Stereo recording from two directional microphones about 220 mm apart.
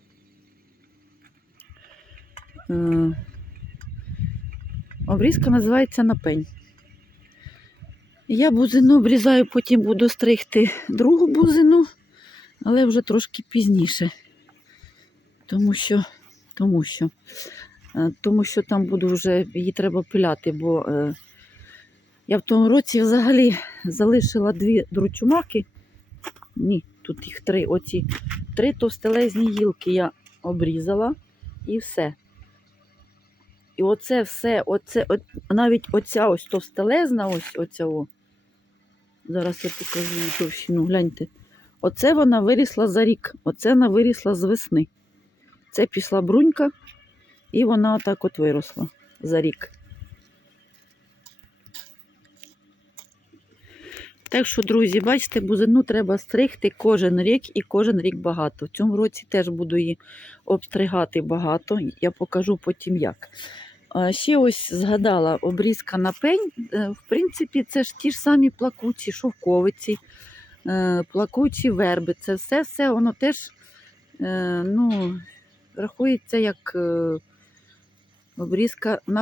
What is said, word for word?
Обрізка називається на пень. Я бузину обрізаю, потім буду стригти другу бузину, але вже трошки пізніше. Тому що, тому що, тому що там буду вже, її треба пиляти, бо е, я в тому році взагалі залишила дві дручумаки. Ні, тут їх три. Оці три товстелезні гілки я обрізала і все. І оце все, оце, от, навіть оця ось товстелезна, ось оця, о, зараз я покажу її товщину, гляньте. Оце вона вирісла за рік, оце вона вирісла з весни. Це пішла брунька, і вона отак от виросла за рік. Так що, друзі, бачите, бузину треба стригти кожен рік і кожен рік багато. В цьому році теж буду її обстригати багато, я покажу потім як. Ще ось згадала обрізка на пень. В принципі, це ж ті ж самі плакуці, шовковиці, плакучі верби. Це все-все, воно теж, ну, рахується як обрізка на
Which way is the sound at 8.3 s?
15° left (ahead or behind).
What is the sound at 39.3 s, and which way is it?
Speech, 5° left (ahead or behind).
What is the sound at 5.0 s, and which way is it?
Speech, 5° left (ahead or behind).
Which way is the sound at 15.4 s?
20° left (ahead or behind).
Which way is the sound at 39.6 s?
5° left (ahead or behind).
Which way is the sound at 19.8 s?
10° left (ahead or behind).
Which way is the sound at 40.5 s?
15° left (ahead or behind).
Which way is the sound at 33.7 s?
5° left (ahead or behind).